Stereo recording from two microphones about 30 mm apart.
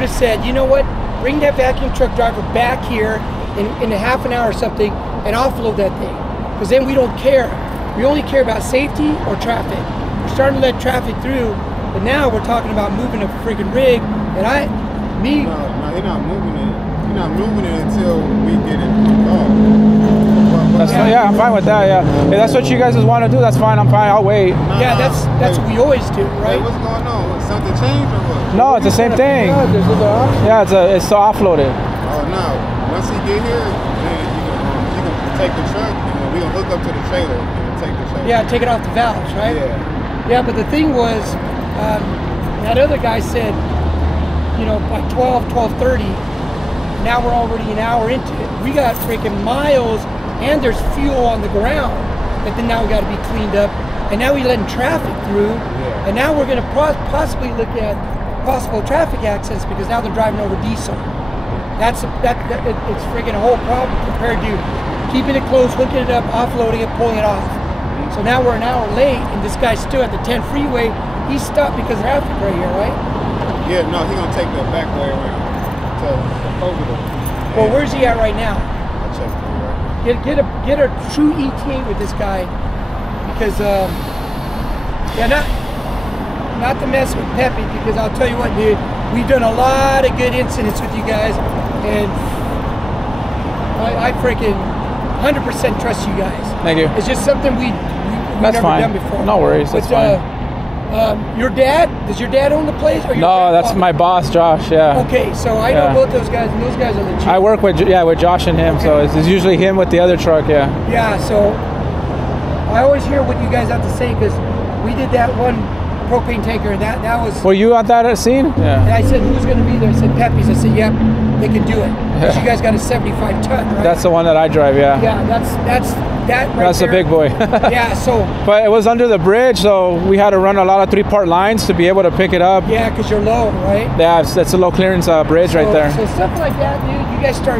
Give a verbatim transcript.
just said, you know what, bring that vacuum truck driver back here in, in a half an hour or something and offload that thing. Because then we don't care. We only care about safety or traffic. We're starting to let traffic through, but now we're talking about moving a freaking rig. And I, me. No, no, you're not moving it. You're not moving it until we get it involved. That's yeah. yeah, I'm fine with that. Yeah, if that's what you guys just want to do, that's fine. I'm fine. I'll wait. No, yeah, that's that's hey, what we always do, right? Hey, what's going on? Something changed or what? No, it's the same thing. Yeah, it's a it's so offloaded. Oh no! Once he get here, then you can you can take the truck and we gonna hook up to the trailer and take the trailer. Yeah, take it off the valves, right? Yeah. Yeah, but the thing was, um, that other guy said, you know, by twelve, twelve thirty. Now we're already an hour into it. We got freaking miles, and there's fuel on the ground that then now we got to be cleaned up. And now we're letting traffic through. Yeah. And now we're going to possibly look at possible traffic accidents because now they're driving over diesel. That's a, that, that it, it's freaking a whole problem compared to keeping it closed, hooking it up, offloading it, pulling it off. So now we're an hour late, and this guy's still at the ten freeway. He's stopped because of traffic right here, right? Yeah, no, he's gonna take the back way around. To over the, well, where's he at right now? I'll check for you right now. Get get a get a true E T A with this guy, because um, yeah, not not to mess with Pepe, because I'll tell you what, dude, we've done a lot of good incidents with you guys, and I, I freaking one hundred percent trust you guys. Thank you. It's just something we, we we've That's never fine. done before. No worries. That's but, fine. Uh, Um, your dad, does your dad own the place? Or your no, that's my boss, Josh, yeah. Okay, so I know yeah. both those guys, and those guys are legit. I work with, yeah, with Josh and him, okay. so it's, it's usually him with the other truck, yeah. Yeah, so I always hear what you guys have to say, because we did that one propane tanker, and that, that was... Were you at that scene? Yeah. And I said, who's going to be there? I said, Pepe's. I said, yep, they can do it. Because yeah. you guys got a seventy-five ton, right? That's the one that I drive, yeah. Yeah, that's... that's That right That's there. a big boy. Yeah, so... But it was under the bridge, so we had to run a lot of three-part lines to be able to pick it up. Yeah, because you're low, right? Yeah, it's, it's a low clearance uh, bridge so, right there. So stuff like that, dude, you guys start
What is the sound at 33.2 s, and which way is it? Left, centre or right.
Speech, centre.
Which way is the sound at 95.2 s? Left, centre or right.
Centre.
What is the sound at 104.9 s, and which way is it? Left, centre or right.
Speech, centre.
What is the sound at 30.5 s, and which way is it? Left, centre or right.
Speech, right.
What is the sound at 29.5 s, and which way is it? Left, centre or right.
Speech, left.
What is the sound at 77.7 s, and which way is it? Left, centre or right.
Speech, centre.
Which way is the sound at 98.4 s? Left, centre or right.
Centre.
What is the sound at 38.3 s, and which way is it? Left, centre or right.
Speech, centre.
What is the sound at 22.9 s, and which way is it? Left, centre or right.
Speech, centre.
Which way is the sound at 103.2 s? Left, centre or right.
Centre.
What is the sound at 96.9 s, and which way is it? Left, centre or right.
Speech, centre.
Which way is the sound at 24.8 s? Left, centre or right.
Centre.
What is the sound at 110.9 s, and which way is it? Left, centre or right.
Speech, centre.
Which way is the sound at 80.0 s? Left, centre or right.
Centre.